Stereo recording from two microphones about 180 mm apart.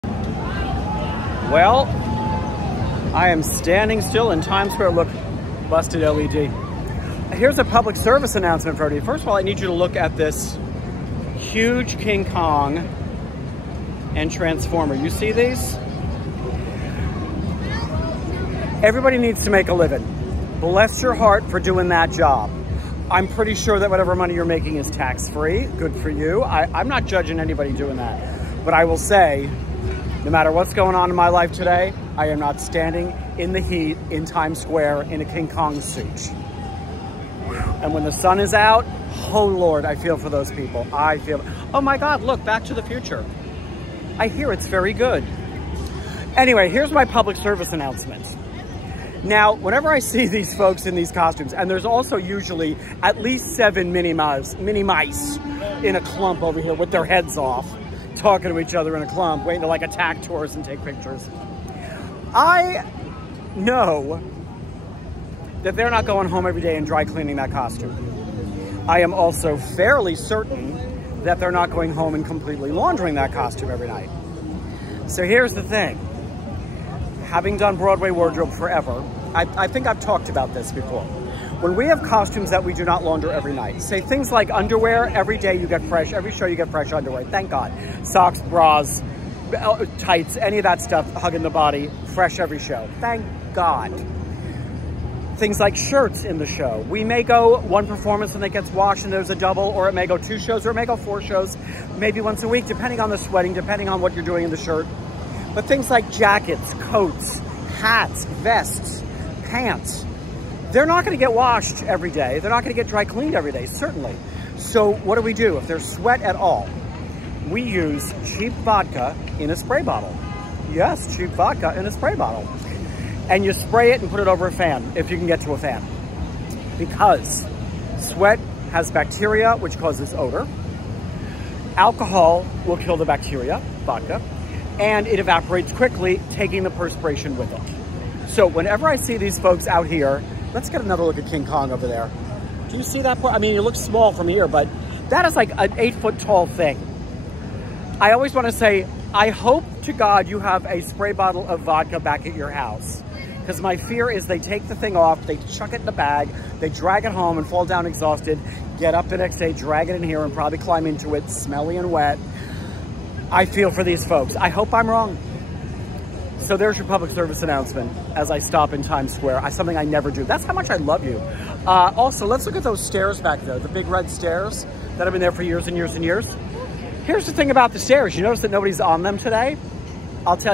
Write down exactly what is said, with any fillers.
Well, I am standing still in Times Square. Look, busted L E D. Here's a public service announcement for you. First of all, I need you to look at this huge King Kong and Transformer. You see these? Everybody needs to make a living. Bless your heart for doing that job. I'm pretty sure that whatever money you're making is tax-free. Good for you. I, I'm not judging anybody doing that. But I will say, no matter what's going on in my life today, I am not standing in the heat in Times Square in a King Kong suit. And when the sun is out, oh Lord, I feel for those people. I feel, oh my God, look, Back to the Future. I hear it's very good. Anyway, here's my public service announcement. Now, whenever I see these folks in these costumes, and there's also usually at least seven mini mice, mini mice in a clump over here with their heads off, talking to each other in a clump, waiting to like attack tourists and take pictures. I know that they're not going home every day and dry cleaning that costume. I am also fairly certain that they're not going home and completely laundering that costume every night. So here's the thing. Having done Broadway wardrobe forever, I, I think I've talked about this before. When we have costumes that we do not launder every night, say things like underwear, every day you get fresh, every show you get fresh underwear, thank God. Socks, bras, tights, any of that stuff, hugging the body, fresh every show, thank God. Things like shirts in the show. We may go one performance and it gets washed and there's a double, or it may go two shows, or it may go four shows, maybe once a week, depending on the sweating, depending on what you're doing in the shirt. But things like jackets, coats, hats, vests, pants, they're not gonna get washed every day. They're not gonna get dry cleaned every day, certainly. So what do we do? If there's sweat at all, we use cheap vodka in a spray bottle. Yes, cheap vodka in a spray bottle. And you spray it and put it over a fan, if you can get to a fan. Because sweat has bacteria, which causes odor. Alcohol will kill the bacteria, vodka, and it evaporates quickly, taking the perspiration with it. So whenever I see these folks out here, let's get another look at King Kong over there. Do you see that? I mean, it looks small from here, but that is like an eight foot tall thing. I always want to say, I hope to God you have a spray bottle of vodka back at your house. Because my fear is they take the thing off, they chuck it in the bag, they drag it home and fall down exhausted, get up the next day, drag it in here and probably climb into it, smelly and wet. I feel for these folks. I hope I'm wrong. So there's your public service announcement as I stop in Times Square. I, something I never do. That's how much I love you. Uh, also, let's look at those stairs back there, the big red stairs that have been there for years and years and years. Here's the thing about the stairs. You notice that nobody's on them today? I'll tell you.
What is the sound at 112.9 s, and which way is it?
Speech, 10° right (ahead or behind).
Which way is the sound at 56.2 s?
30° right (ahead or behind).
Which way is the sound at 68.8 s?
15° right (ahead or behind).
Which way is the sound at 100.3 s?
20° right (ahead or behind).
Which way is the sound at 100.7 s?
10° right (ahead or behind).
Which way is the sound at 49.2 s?
15° right (ahead or behind).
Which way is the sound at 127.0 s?
10° right (ahead or behind).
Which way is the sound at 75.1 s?
10° right (ahead or behind).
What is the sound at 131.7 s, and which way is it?
Speech, 10° right (ahead or behind).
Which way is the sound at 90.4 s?
10° right (ahead or behind).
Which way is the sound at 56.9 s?
15° right (ahead or behind).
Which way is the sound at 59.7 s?
5° right (ahead or behind).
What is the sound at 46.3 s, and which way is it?
Speech, 10° right (ahead or behind).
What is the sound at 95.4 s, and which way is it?
Speech, 15° right (ahead or behind).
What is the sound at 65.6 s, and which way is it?
Speech, 10° right (ahead or behind).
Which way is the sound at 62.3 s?
20° right (ahead or behind).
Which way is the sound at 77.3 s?
15° right (ahead or behind).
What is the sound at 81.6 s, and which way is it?
Speech, 15° right (ahead or behind).